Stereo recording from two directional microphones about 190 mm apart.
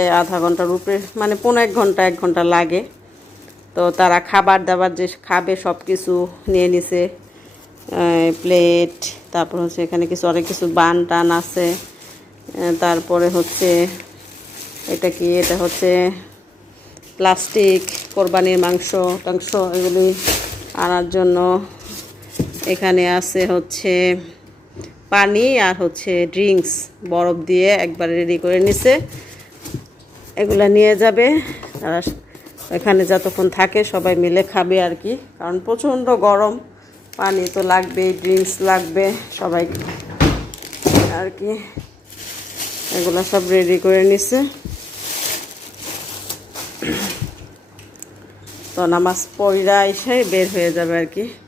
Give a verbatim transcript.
আধা ঘন্টার উপরে মানে পনেরো এক ঘন্টা এক ঘন্টা লাগে। তো তারা খাবার দাবার যে খাবে সব কিছু নিয়ে নিছে, প্লেট, তারপর হচ্ছে এখানে কিছু অনেক কিছু বান টান আছে। তারপরে হচ্ছে এটা কি, এটা হচ্ছে প্লাস্টিক, কোরবানির মাংস টাংস এগুলি আনার জন্য। এখানে আছে হচ্ছে পানি আর হচ্ছে ড্রিঙ্কস, বরফ দিয়ে একবার রেডি করে নিছে, এগুলা নিয়ে যাবে তারা এখানে যতক্ষণ থাকে সবাই মিলে খাবে আর কি, কারণ প্রচণ্ড গরম, পানি তো লাগবে, ড্রিঙ্কস লাগবে সবাই আর কি। এগুলা সব রেডি করে নিছে। তো নামাজ পড়িরা এসে বের হয়ে যাবে আর কি।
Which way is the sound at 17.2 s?
5° left (ahead or behind).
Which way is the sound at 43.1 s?
15° left (ahead or behind).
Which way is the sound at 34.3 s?
10° left (ahead or behind).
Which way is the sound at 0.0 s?
10° left (ahead or behind).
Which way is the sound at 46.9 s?
10° left (ahead or behind).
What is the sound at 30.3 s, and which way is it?
Speech, 5° left (ahead or behind).